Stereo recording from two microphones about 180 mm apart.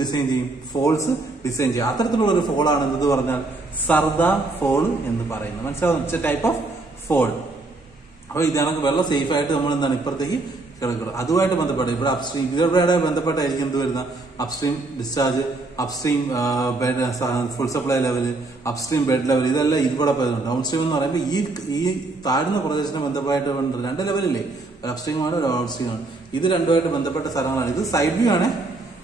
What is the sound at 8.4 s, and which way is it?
A man's voice, 20° left (ahead or behind).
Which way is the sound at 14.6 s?
20° left (ahead or behind).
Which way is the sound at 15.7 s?
20° left (ahead or behind).